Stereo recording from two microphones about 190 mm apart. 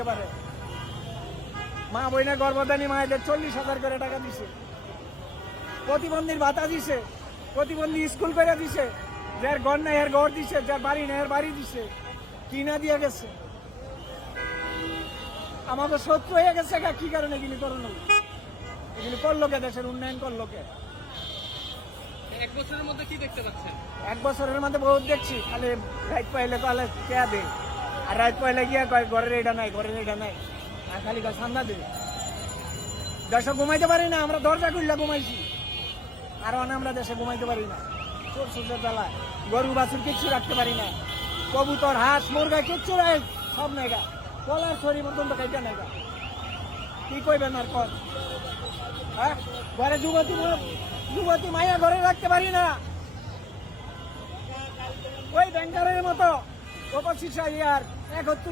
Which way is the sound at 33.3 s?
Centre (ahead or behind).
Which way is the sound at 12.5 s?
Centre (ahead or behind).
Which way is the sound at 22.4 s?
60° left (ahead or behind).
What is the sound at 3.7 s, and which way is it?
Speech, 15° left (ahead or behind).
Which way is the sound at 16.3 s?
20° left (ahead or behind).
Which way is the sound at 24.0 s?
Centre (ahead or behind).